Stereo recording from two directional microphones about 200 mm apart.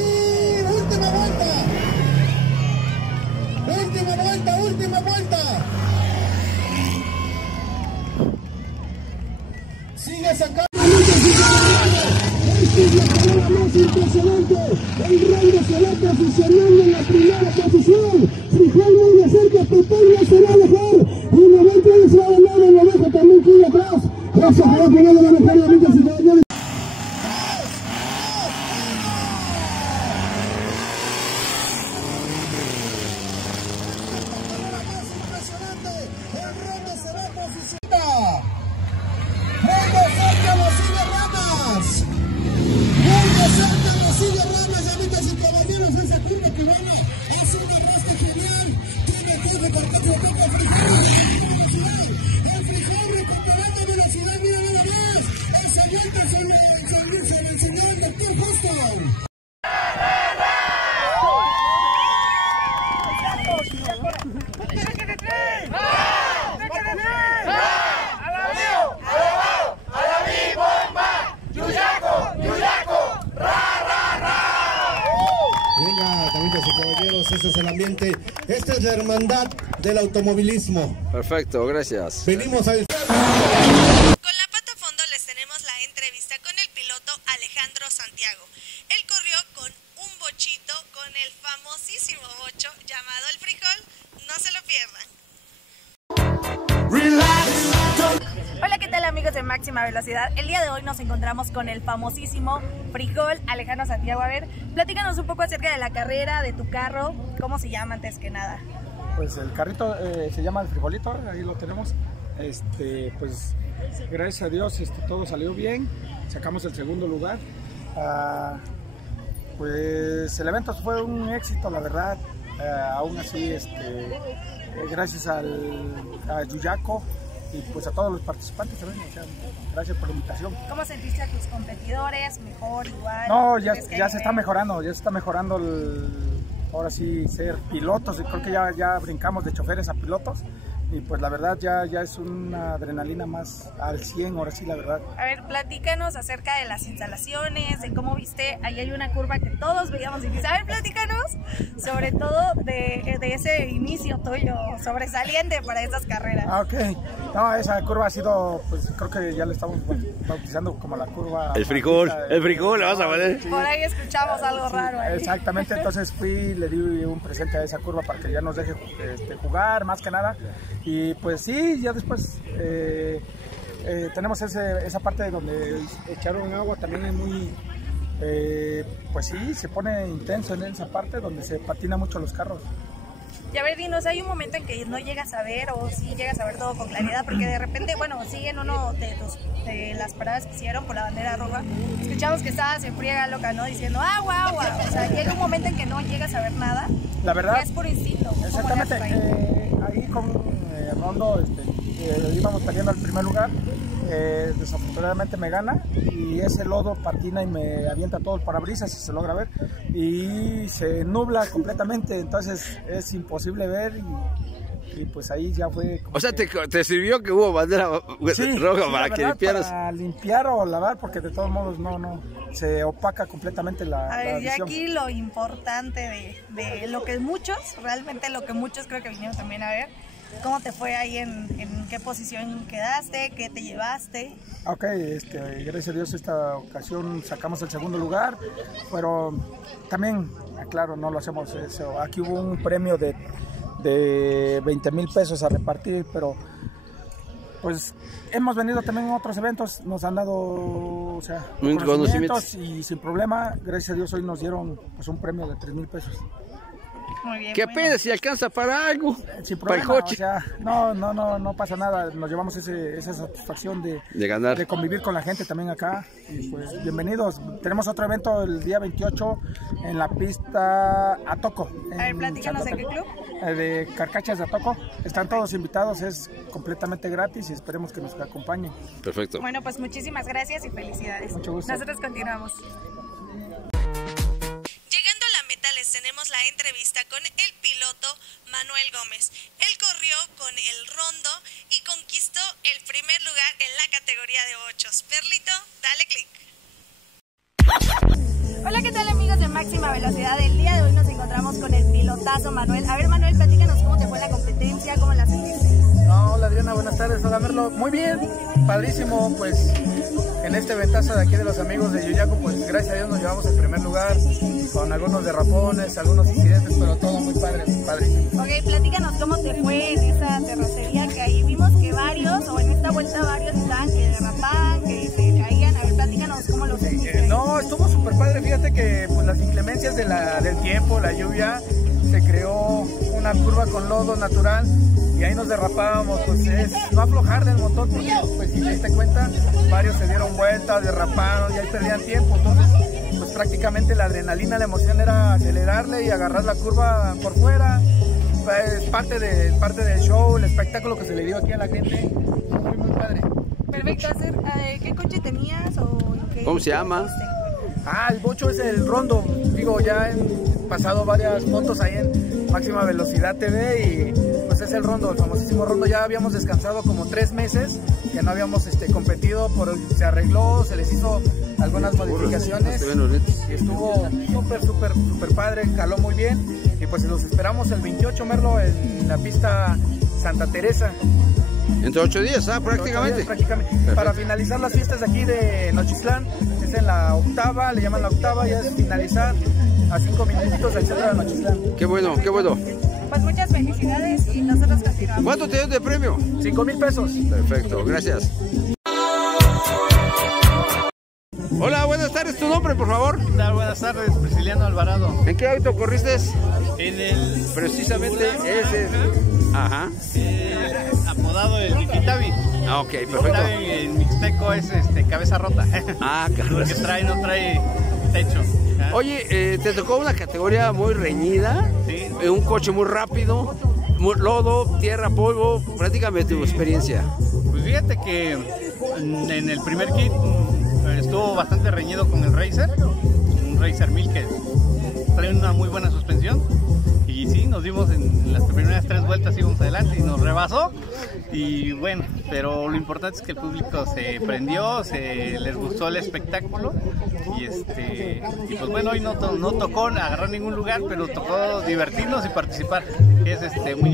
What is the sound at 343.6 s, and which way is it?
Speech, 5° left (ahead or behind).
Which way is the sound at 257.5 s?
5° right (ahead or behind).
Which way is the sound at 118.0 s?
20° right (ahead or behind).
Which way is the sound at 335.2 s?
10° left (ahead or behind).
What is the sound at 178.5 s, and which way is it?
Speech, 25° right (ahead or behind).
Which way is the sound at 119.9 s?
5° right (ahead or behind).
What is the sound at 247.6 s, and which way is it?
A man's voice, 10° right (ahead or behind).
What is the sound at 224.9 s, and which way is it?
Speech, 10° left (ahead or behind).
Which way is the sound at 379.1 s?
10° left (ahead or behind).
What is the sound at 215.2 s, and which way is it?
Speech, 10° right (ahead or behind).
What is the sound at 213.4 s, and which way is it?
Speech, 15° right (ahead or behind).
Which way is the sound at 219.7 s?
20° right (ahead or behind).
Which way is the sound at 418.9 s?
Centre (ahead or behind).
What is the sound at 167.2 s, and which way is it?
Speech, 10° right (ahead or behind).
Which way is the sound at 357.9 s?
10° left (ahead or behind).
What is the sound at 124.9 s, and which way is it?
Speech, 10° right (ahead or behind).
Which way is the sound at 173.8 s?
15° right (ahead or behind).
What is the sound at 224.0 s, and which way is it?
Speech, centre (ahead or behind).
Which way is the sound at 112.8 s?
60° right (ahead or behind).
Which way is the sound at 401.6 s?
Centre (ahead or behind).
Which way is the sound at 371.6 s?
15° left (ahead or behind).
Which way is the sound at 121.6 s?
15° right (ahead or behind).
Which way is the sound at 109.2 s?
10° right (ahead or behind).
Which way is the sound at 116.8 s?
65° right (ahead or behind).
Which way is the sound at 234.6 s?
10° right (ahead or behind).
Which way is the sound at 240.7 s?
10° right (ahead or behind).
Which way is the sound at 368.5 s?
20° left (ahead or behind).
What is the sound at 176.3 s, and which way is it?
Speech, 45° right (ahead or behind).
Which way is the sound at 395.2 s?
5° right (ahead or behind).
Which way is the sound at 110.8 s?
25° right (ahead or behind).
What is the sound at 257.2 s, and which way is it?
Speech, 10° left (ahead or behind).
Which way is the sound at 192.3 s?
10° left (ahead or behind).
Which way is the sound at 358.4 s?
10° left (ahead or behind).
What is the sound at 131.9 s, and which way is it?
Speech, 10° left (ahead or behind).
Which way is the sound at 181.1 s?
15° right (ahead or behind).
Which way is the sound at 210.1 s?
10° right (ahead or behind).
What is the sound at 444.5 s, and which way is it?
A man's voice, centre (ahead or behind).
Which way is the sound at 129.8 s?
10° right (ahead or behind).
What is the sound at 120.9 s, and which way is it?
Speech, 25° right (ahead or behind).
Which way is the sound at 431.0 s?
Centre (ahead or behind).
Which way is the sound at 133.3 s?
10° right (ahead or behind).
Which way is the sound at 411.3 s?
50° right (ahead or behind).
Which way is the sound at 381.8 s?
5° right (ahead or behind).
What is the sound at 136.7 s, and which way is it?
Speech, 10° right (ahead or behind).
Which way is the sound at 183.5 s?
5° left (ahead or behind).